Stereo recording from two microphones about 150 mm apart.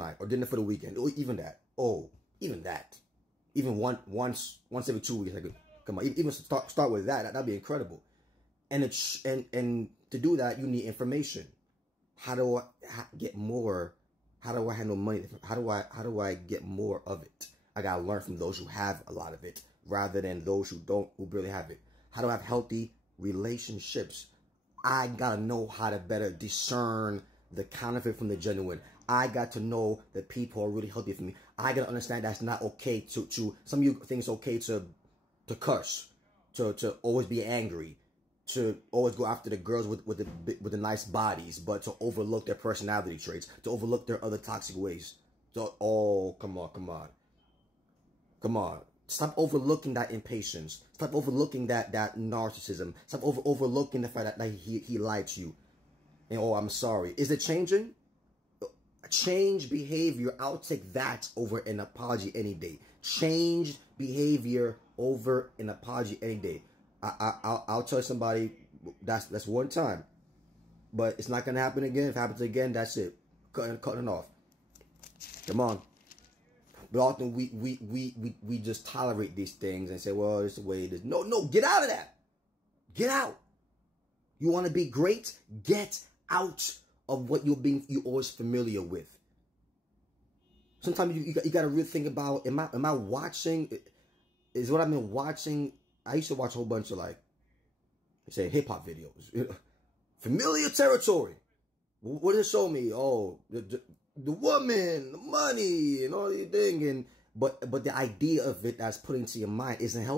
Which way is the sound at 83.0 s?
15° right (ahead or behind).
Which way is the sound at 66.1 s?
20° right (ahead or behind).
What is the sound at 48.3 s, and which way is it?
Speech, 30° right (ahead or behind).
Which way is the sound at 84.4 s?
20° right (ahead or behind).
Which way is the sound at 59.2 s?
25° right (ahead or behind).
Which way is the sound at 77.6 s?
30° right (ahead or behind).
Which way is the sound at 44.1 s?
25° right (ahead or behind).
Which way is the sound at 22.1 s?
25° right (ahead or behind).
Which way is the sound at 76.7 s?
25° right (ahead or behind).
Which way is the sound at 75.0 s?
80° left.